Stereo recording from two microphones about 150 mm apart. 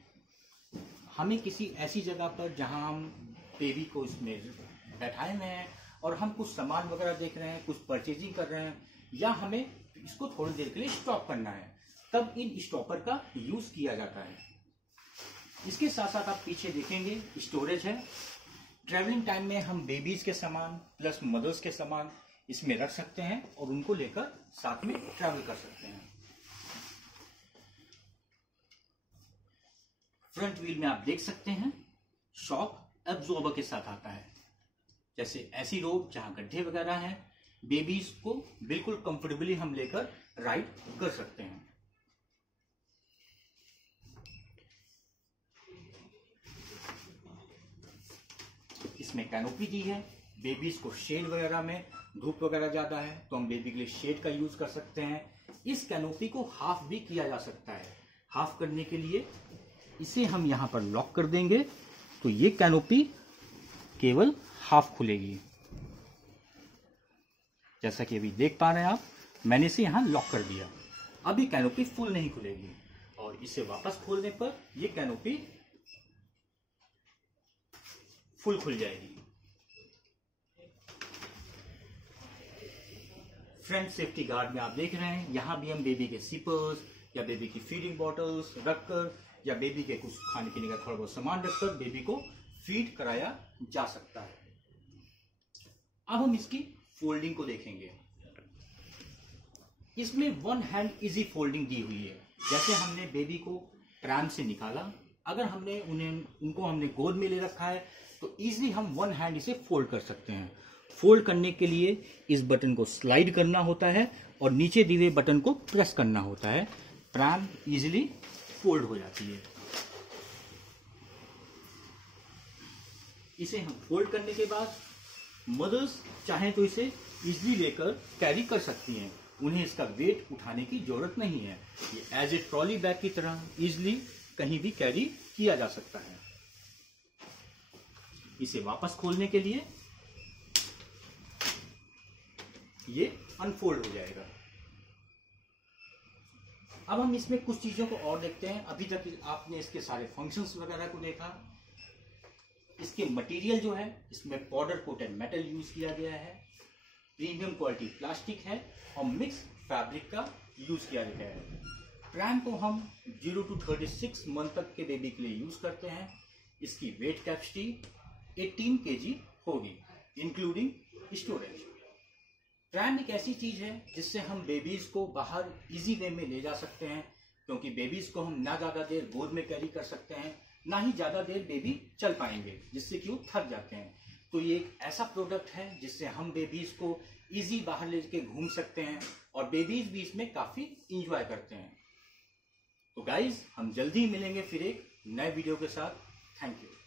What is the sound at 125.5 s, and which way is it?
Speech, 5° right (ahead or behind).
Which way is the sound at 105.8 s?
10° right (ahead or behind).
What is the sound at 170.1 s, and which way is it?
Speech, 15° right (ahead or behind).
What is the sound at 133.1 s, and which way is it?
Speech, 40° right (ahead or behind).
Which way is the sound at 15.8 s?
10° right (ahead or behind).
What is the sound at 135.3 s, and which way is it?
Speech, 30° right (ahead or behind).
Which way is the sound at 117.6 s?
5° right (ahead or behind).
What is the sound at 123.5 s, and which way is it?
Speech, 5° left (ahead or behind).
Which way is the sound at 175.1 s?
15° right (ahead or behind).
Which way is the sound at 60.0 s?
25° right (ahead or behind).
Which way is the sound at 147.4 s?
15° right (ahead or behind).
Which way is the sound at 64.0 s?
10° left (ahead or behind).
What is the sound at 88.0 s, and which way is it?
Speech, 35° right (ahead or behind).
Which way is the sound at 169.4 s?
20° right (ahead or behind).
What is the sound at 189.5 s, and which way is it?
Speech, 10° right (ahead or behind).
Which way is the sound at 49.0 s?
Centre (ahead or behind).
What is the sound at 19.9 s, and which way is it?
Speech, 55° right (ahead or behind).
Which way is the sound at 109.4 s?
35° right (ahead or behind).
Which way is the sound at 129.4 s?
15° right (ahead or behind).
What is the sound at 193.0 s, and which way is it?
Speech, 10° right (ahead or behind).